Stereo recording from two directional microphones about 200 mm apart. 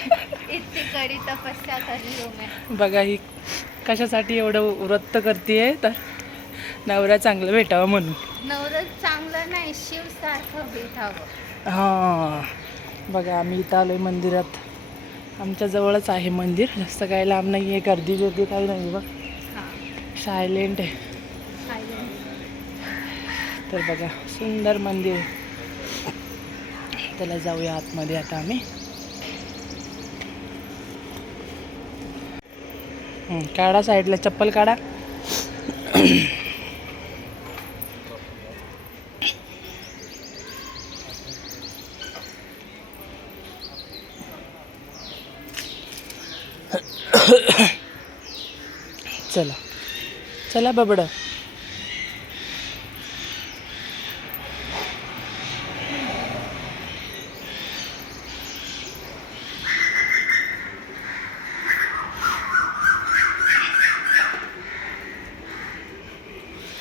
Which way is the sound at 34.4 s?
5° right (ahead or behind).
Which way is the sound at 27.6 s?
10° right (ahead or behind).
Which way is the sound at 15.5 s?
Centre (ahead or behind).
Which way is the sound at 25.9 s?
10° left (ahead or behind).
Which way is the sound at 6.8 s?
Centre (ahead or behind).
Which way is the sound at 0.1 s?
5° left (ahead or behind).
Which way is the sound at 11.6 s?
5° right (ahead or behind).